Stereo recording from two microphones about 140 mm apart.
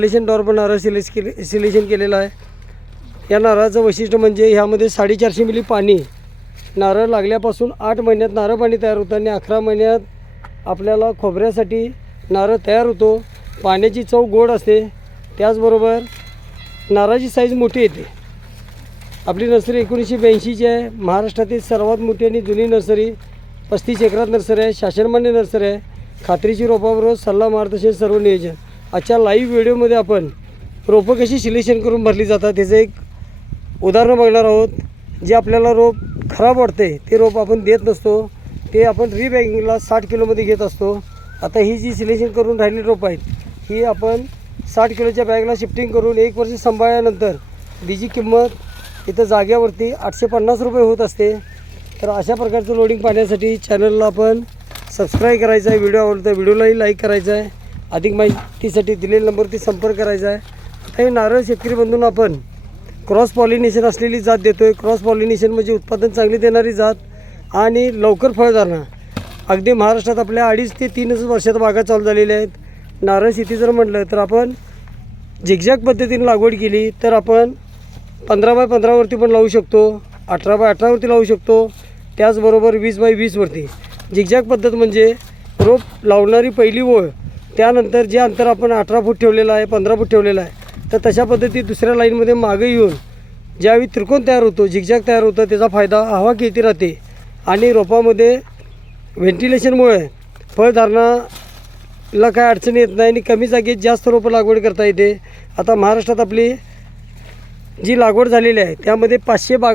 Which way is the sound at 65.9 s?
20° right (ahead or behind).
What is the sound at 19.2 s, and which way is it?
Speech, centre (ahead or behind).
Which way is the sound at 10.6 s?
10° left (ahead or behind).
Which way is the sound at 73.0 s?
15° right (ahead or behind).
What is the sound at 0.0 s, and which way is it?
Speech, 15° right (ahead or behind).